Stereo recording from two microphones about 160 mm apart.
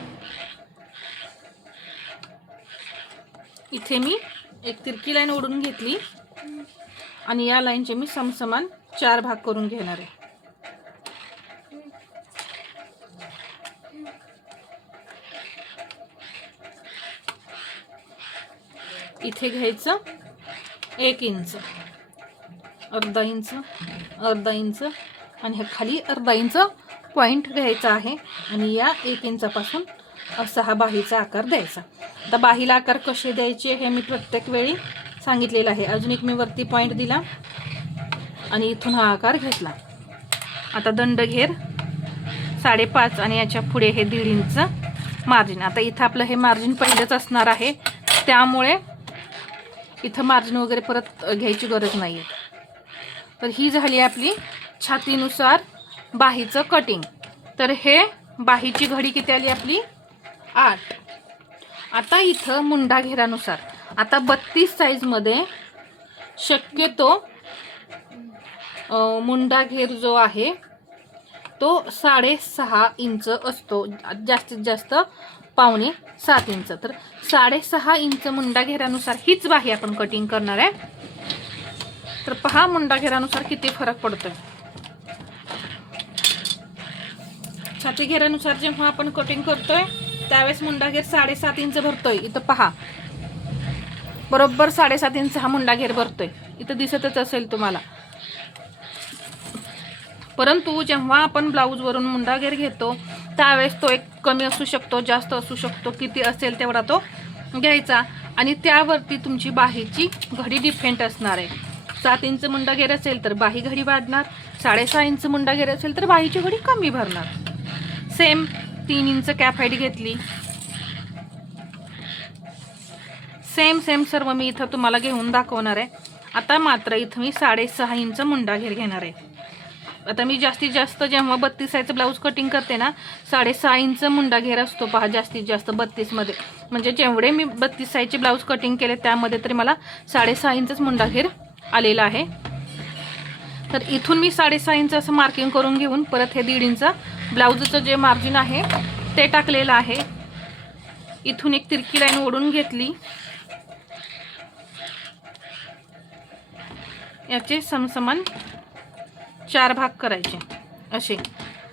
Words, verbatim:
इथे मी एक तिरकी लाईन ओढून घेतली आणि या लाईनचे मी समसमान चार भाग करून घेणार आहे. इथे घ्यायचं एक इंच, अर्धा इंच, अर्धा इंच आणि ह्या खाली अर्धा इंच पॉइंट घ्यायचा आहे आणि या एक इंचापासून असा हा बाहीचा आकार द्यायचा. आता बाहीला आकार कसे द्यायचे हे मी प्रत्येक वेळी सांगितलेलं आहे. अजून एक मी वरती पॉइंट दिला आणि इथून हा आकार घेतला. आता दंड घेर साडेपाच आणि याच्या पुढे हे दीड इंच मार्जिन. आता इथं आपलं हे मार्जिन पहिलेच असणार आहे त्यामुळे इथं मार्जिन वगैरे परत घ्यायची गरज नाही आहे. तर ही झाली आपली छातीनुसार बाहीचं कटिंग. तर हे बाहीची घडी किती आली आपली आठ. आता इथं मुंडा घेरानुसार आता बत्तीस साईजमध्ये शक्यतो मुंडा घेर जो आहे तो साडेसहा इंच असतो, जास्तीत जास्त पावणे सात इंच. तर साडेसहा इंच मुंडा घेरानुसार हीच बाही आपण कटिंग करणार आहे. तर पहा मुंडा घेरानुसार किती फरक पडतोय. छाती घेरानुसार जेव्हा आपण कटिंग करतोय त्यावेळेस मुंडा घेर साडेसात इंच भरतोय. इथं पहा बरोबर साडेसात इंच हा मुंडा घेर भरतोय, इथं दिसतच असेल तुम्हाला. परंतु जेव्हा आपण ब्लाऊजवरून मुंडा घेर घेतो त्यावेळेस तो एक कमी असू शकतो, जास्त असू शकतो, किती असेल तेवढा तो घ्यायचा आणि त्यावरती तुमची बाहीची घडी डिपेंड असणार आहे. सात इंच मुंडा घेर असेल तर बाही घडी वाढणार, साडेसहा इंच मुंडा घेर असेल तर बाहीची घडी कमी भरणार. सेम तीन इंच कॅप हाईट घेतली, सेम सेम सर्व मी इथं तुम्हाला घेऊन दाखवणार आहे. आता मात्र इथं मी साडेसहा इंच मुंडा घेर घेणार आहे. आता मी जास्तीत जास्त जेव्हा बत्तीस साईजचं ब्लाऊज कटिंग करते ना साडेसहा इंच मुंडा घेर असतो पहा जास्तीत जास्त बत्तीसमध्ये. म्हणजे जेवढे मी बत्तीस साईजचे ब्लाऊज कटिंग केले त्यामध्ये तरी मला साडेसहा इंचच मुंडा घेर आलेला आहे. तर इथून मी साडेसहा इंच असं मार्किंग करून घेऊन परत हे दीड इंच ब्लाऊजचं जे मार्जिन आहे ते टाकलेलं आहे. इथून एक तिरकी लाईन ओढून घेतली, याचे समसमान चार भाग करायचे असे.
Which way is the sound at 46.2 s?
15° left (ahead or behind).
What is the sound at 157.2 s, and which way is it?
Speech, 10° left (ahead or behind).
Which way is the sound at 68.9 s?
40° left (ahead or behind).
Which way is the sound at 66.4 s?
30° left (ahead or behind).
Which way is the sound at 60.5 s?
45° left (ahead or behind).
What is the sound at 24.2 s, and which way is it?
A woman's voice, 40° left (ahead or behind).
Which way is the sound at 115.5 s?
15° left (ahead or behind).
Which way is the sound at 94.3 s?
15° left (ahead or behind).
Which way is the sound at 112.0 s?
20° right (ahead or behind).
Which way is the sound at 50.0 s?
20° left (ahead or behind).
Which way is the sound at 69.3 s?
35° left (ahead or behind).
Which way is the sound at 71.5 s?
40° left (ahead or behind).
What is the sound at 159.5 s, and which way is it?
A woman's voice, centre (ahead or behind).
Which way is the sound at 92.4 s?
20° left (ahead or behind).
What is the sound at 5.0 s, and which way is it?
Speech, 30° left (ahead or behind).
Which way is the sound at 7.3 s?
30° left (ahead or behind).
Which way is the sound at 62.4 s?
25° left (ahead or behind).